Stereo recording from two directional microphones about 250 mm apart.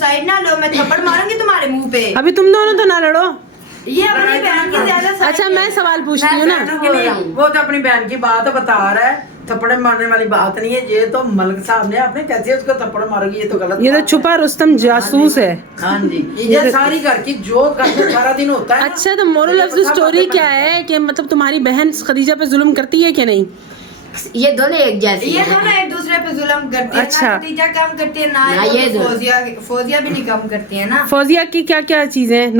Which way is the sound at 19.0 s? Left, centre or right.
Centre.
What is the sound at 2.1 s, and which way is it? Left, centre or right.
Speech, centre.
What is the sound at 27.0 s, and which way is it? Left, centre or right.
A woman's voice, centre.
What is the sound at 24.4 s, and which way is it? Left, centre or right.
A woman's voice, centre.